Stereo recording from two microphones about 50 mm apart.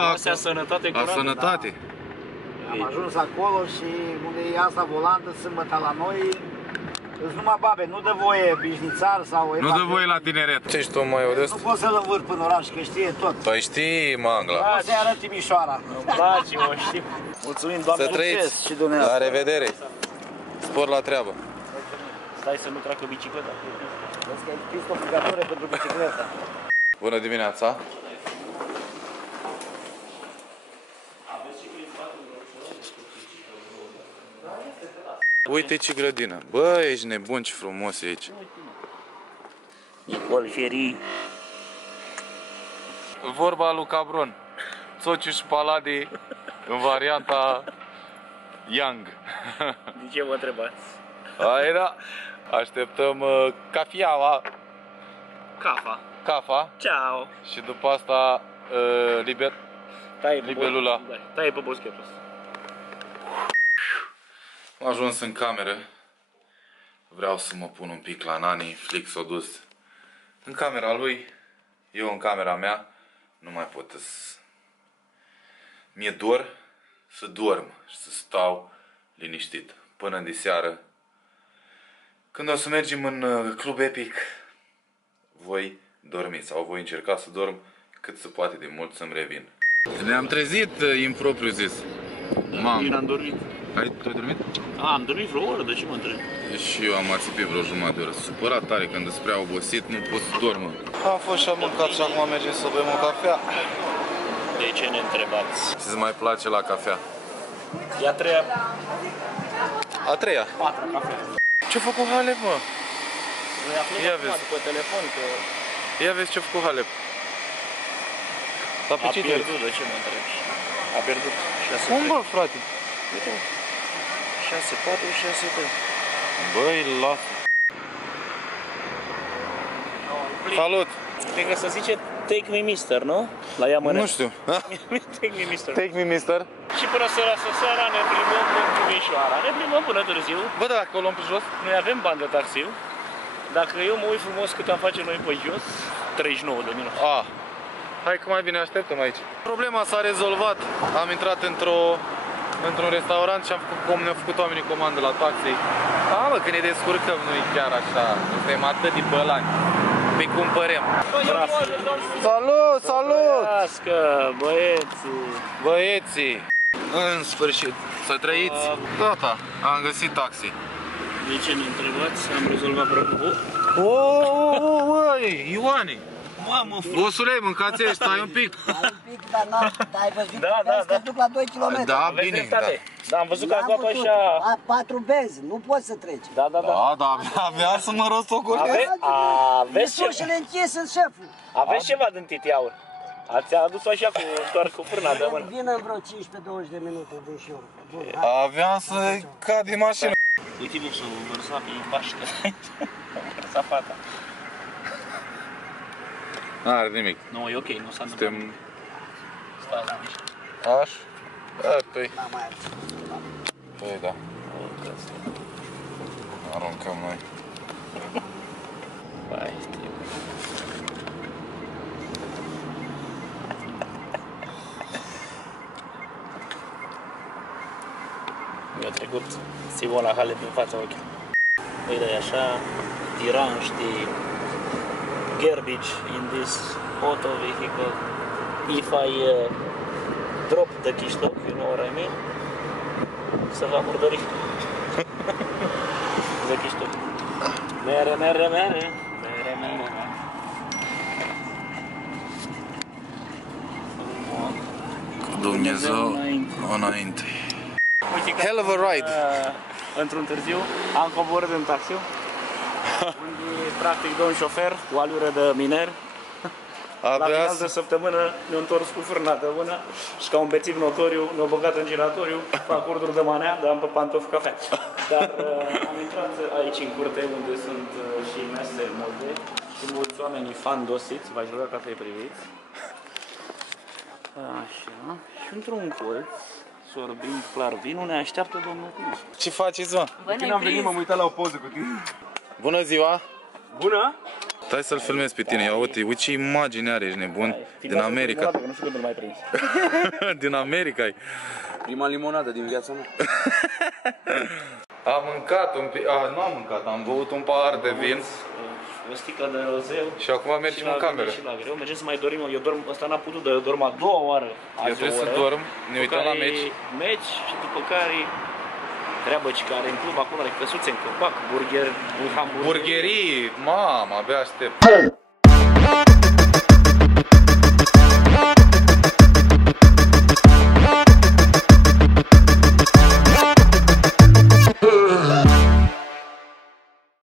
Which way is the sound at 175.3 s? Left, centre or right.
Centre.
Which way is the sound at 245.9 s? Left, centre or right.
Centre.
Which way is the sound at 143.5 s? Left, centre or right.
Right.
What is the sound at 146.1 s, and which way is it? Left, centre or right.
Speech, centre.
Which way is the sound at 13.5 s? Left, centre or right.
Centre.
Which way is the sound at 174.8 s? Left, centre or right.
Right.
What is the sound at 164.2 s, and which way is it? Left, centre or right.
Speech, right.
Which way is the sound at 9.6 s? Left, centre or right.
Centre.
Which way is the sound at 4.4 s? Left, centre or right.
Right.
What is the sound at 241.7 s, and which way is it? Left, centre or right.
Speech, centre.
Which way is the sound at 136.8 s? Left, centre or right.
Centre.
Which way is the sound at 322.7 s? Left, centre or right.
Centre.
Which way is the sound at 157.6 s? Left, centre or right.
Centre.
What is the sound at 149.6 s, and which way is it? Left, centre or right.
Speech, centre.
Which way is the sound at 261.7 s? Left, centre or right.
Right.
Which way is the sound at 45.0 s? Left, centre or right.
Centre.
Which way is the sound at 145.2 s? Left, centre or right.
Right.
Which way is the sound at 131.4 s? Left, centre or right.
Centre.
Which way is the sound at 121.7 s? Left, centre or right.
Right.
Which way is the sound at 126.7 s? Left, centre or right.
Right.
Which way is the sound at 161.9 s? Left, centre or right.
Right.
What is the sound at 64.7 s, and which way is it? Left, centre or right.
Speech, centre.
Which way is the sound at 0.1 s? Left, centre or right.
Centre.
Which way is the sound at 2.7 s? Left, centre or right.
Centre.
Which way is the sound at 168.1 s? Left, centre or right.
Centre.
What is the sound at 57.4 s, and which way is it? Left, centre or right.
Speech, centre.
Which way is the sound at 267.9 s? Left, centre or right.
Right.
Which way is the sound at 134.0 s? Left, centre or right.
Centre.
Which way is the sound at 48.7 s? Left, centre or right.
Centre.